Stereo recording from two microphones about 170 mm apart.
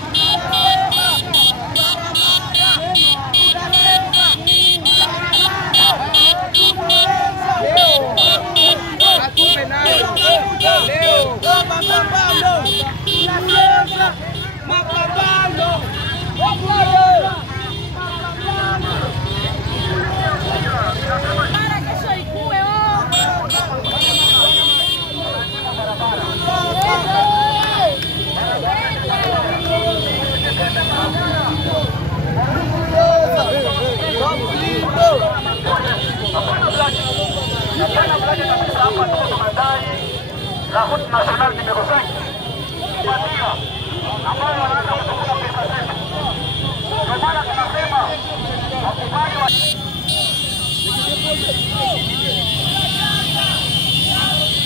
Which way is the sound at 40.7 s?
5° left (ahead or behind).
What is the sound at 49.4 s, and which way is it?
Car alarm, 20° right (ahead or behind).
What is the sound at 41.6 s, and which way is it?
Speech, 30° left (ahead or behind).